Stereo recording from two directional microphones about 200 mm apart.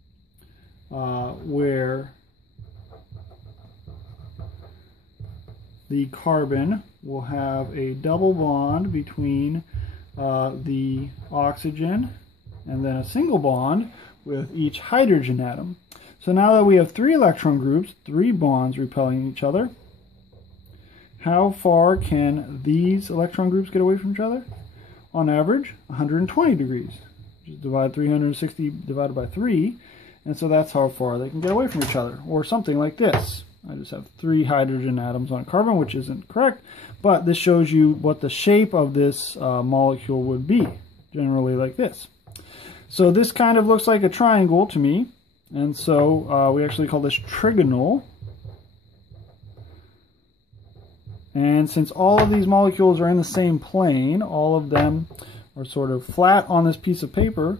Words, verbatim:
uh, where the carbon will have a double bond between uh, the oxygen and then a single bond with each hydrogen atom. So now that we have three electron groups, three bonds repelling each other, how far can these electron groups get away from each other? On average, one hundred twenty degrees. Just divide three hundred sixty divided by three, and so that's how far they can get away from each other. Or something like this. I just have three hydrogen atoms on carbon, which isn't correct, but this shows you what the shape of this uh, molecule would be, generally like this. So this kind of looks like a triangle to me, and so uh, we actually call this trigonal. And since all of these molecules are in the same plane, all of them are sort of flat on this piece of paper,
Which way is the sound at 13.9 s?
20° left (ahead or behind).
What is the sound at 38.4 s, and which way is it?
Speech, 30° left (ahead or behind).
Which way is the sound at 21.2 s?
35° left (ahead or behind).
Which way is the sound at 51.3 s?
35° left (ahead or behind).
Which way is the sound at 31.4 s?
15° left (ahead or behind).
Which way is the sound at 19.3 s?
35° left (ahead or behind).